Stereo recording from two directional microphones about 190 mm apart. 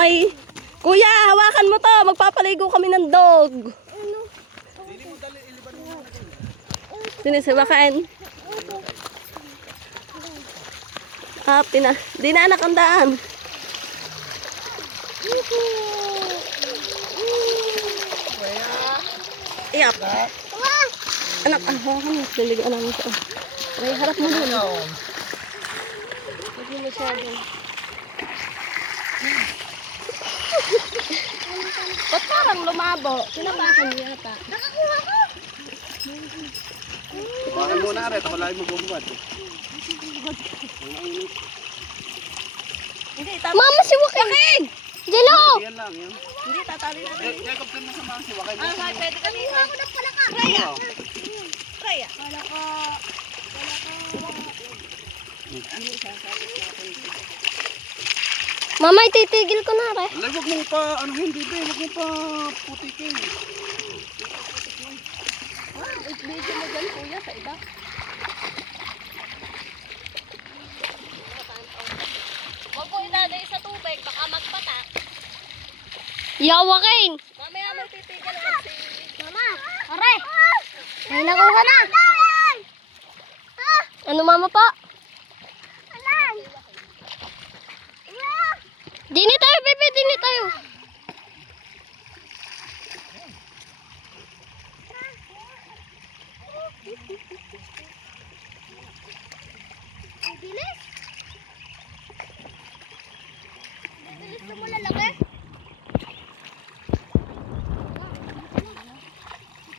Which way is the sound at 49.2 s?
35° left (ahead or behind).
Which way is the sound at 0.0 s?
30° right (ahead or behind).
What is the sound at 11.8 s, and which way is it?
Speech, 70° right (ahead or behind).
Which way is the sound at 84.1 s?
20° right (ahead or behind).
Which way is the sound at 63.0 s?
15° right (ahead or behind).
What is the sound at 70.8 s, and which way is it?
Splash, 40° right (ahead or behind).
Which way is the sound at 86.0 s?
10° right (ahead or behind).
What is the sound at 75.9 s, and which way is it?
Splash, 55° right (ahead or behind).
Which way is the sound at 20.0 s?
50° right (ahead or behind).